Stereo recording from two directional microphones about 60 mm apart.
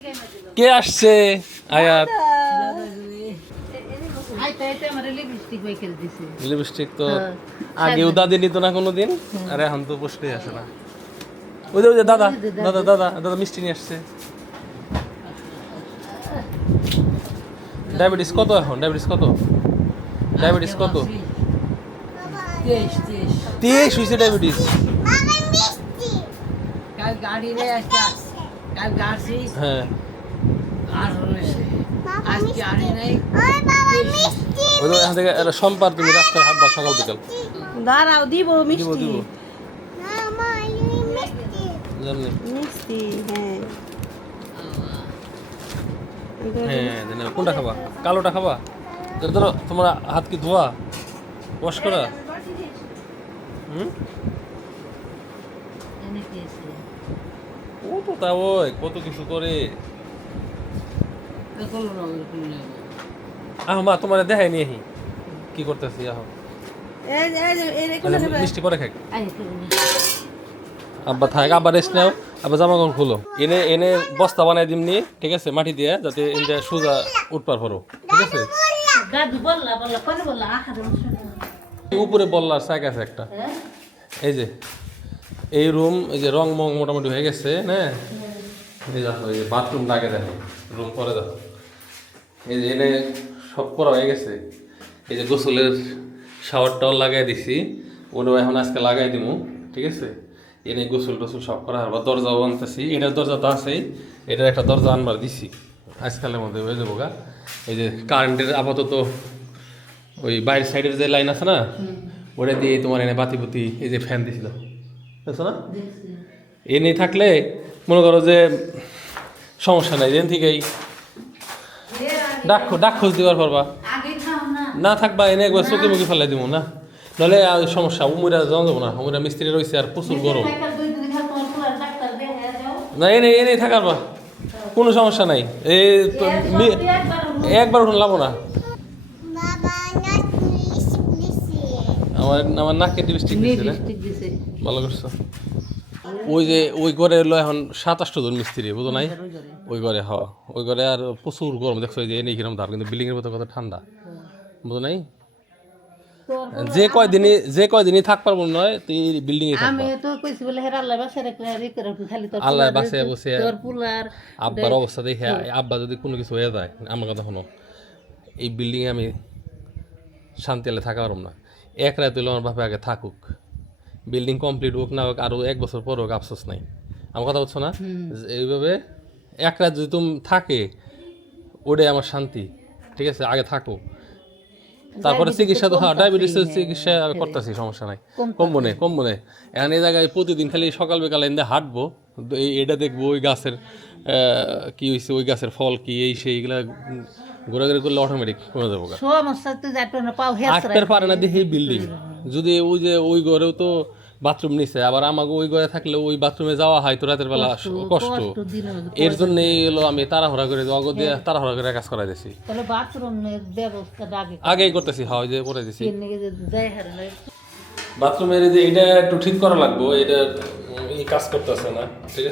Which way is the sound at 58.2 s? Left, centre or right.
Centre.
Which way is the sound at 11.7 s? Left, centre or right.
Centre.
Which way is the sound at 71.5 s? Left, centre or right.
Centre.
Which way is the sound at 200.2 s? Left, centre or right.
Centre.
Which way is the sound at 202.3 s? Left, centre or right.
Centre.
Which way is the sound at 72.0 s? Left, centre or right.
Centre.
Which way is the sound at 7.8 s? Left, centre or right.
Centre.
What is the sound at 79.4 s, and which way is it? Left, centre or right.
A woman's voice, left.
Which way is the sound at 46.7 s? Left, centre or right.
Centre.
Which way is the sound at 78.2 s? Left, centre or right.
Centre.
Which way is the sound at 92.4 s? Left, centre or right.
Centre.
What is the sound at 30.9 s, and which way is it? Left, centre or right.
A child's voice, centre.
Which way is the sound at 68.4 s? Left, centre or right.
Centre.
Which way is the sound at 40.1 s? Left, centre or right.
Centre.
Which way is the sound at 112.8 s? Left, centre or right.
Centre.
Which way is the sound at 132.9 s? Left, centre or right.
Centre.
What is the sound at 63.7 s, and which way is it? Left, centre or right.
Speech, centre.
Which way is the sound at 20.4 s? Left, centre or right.
Centre.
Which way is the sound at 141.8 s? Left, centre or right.
Centre.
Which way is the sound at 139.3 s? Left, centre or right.
Centre.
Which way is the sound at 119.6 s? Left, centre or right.
Centre.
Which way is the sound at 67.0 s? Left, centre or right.
Left.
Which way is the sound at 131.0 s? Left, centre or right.
Centre.